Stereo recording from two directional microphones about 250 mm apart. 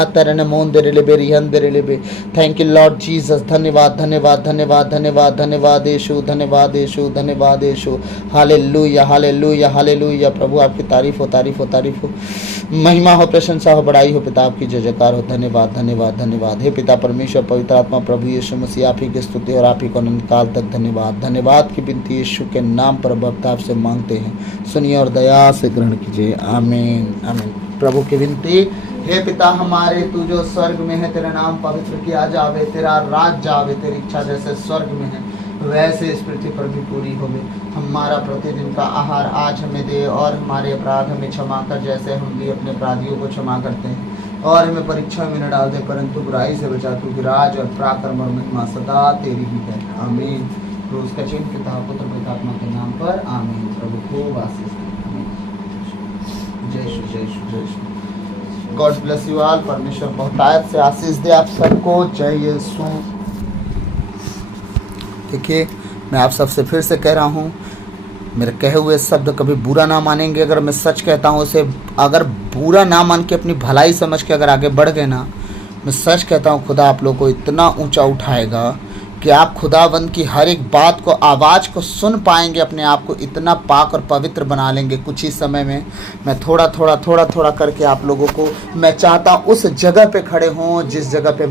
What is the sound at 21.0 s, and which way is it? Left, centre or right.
Speech, left.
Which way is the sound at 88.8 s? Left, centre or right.
Centre.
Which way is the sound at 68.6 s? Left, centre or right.
Centre.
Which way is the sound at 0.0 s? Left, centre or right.
Left.